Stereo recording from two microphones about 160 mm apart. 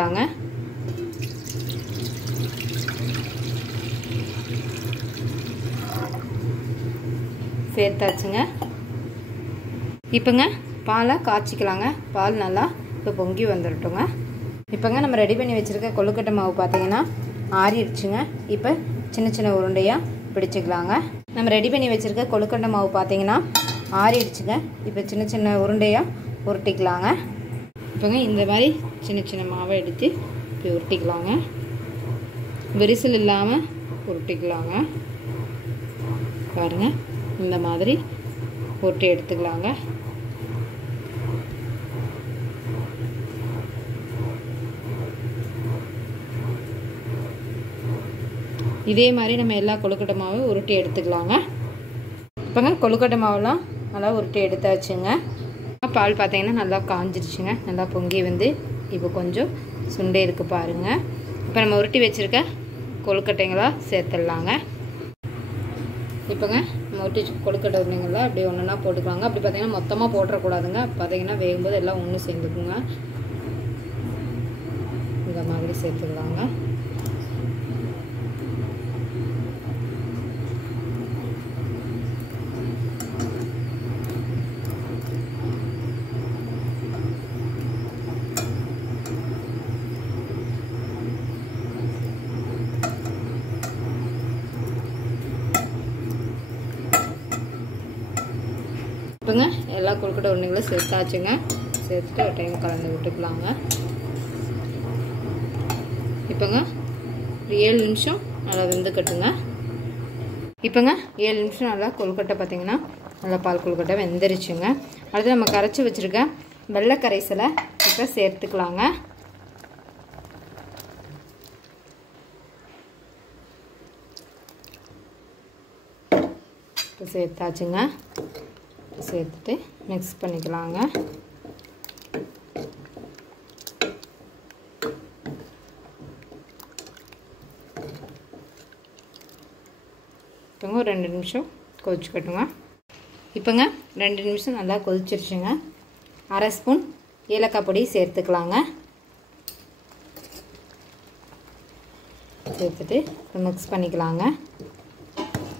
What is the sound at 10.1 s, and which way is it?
A woman's voice, 5° left (ahead or behind).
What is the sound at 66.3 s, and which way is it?
Speech, 35° right (ahead or behind).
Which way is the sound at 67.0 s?
35° right (ahead or behind).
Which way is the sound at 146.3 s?
Centre (ahead or behind).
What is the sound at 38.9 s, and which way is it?
Speech, 45° right (ahead or behind).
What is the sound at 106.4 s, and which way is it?
Speech, 60° right (ahead or behind).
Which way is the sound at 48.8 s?
45° right (ahead or behind).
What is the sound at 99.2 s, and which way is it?
Speech, 40° right (ahead or behind).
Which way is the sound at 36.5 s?
55° right (ahead or behind).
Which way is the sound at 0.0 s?
5° left (ahead or behind).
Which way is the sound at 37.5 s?
40° right (ahead or behind).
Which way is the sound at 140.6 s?
Centre (ahead or behind).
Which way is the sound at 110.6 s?
Centre (ahead or behind).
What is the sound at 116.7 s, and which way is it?
A woman's voice, 15° left (ahead or behind).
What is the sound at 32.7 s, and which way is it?
A woman's voice, 55° right (ahead or behind).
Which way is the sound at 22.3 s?
5° left (ahead or behind).